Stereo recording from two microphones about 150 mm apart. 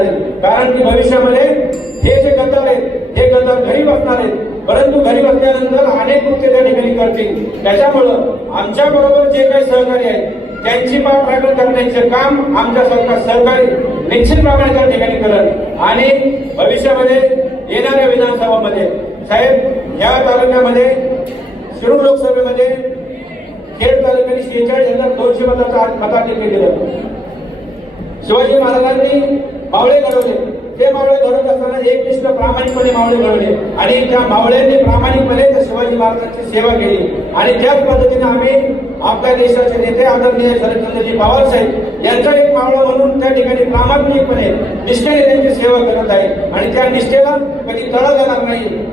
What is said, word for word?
कारण की भविष्यामध्ये हे जे गद्दार आहेत हे गद्दार घरी बसणार आहेत, परंतु घरी बसल्यानंतर अनेक कृत्य त्या ठिकाणी करतील. त्याच्यामुळं आमच्या बरोबर जे काही सहकारी आहेत त्यांची पाठराखण करण्याचे काम आमच्या सरकार सहकारी निश्चितप्रमाणे त्या ठिकाणी करत आणि भविष्यामध्ये येणाऱ्या विधानसभामध्ये साहेब या तालुक्यामध्ये शिरूर लोकसभेमध्ये खेड तालुक्याने शेहेचाळीस हजार दोनशे मताचं मताधिक्य दिलं. शिवाजी महाराजांनी मावळे घडवले, ते मावळे घडवत असताना एकनिष्ठ प्रामाणिकपणे मावळे घडवले आणि त्या मावळ्यांनी प्रामाणिकपणे त्या शिवाजी महाराजांची सेवा केली आणि त्याच पद्धतीने आम्ही आपल्या देशाचे नेते आदरणीय शरदचंद्रजी पवार साहेब यांचा एक मावळा म्हणून त्या ठिकाणी प्रामाणिकपणे निष्ठेने त्यांची सेवा करत आहे आणि त्या निष्ठेला कधी तडा जाणार नाही.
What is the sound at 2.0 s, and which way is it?
Music, 20° left (ahead or behind).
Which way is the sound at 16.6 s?
10° left (ahead or behind).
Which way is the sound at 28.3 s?
25° left (ahead or behind).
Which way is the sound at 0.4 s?
20° left (ahead or behind).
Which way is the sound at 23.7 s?
25° left (ahead or behind).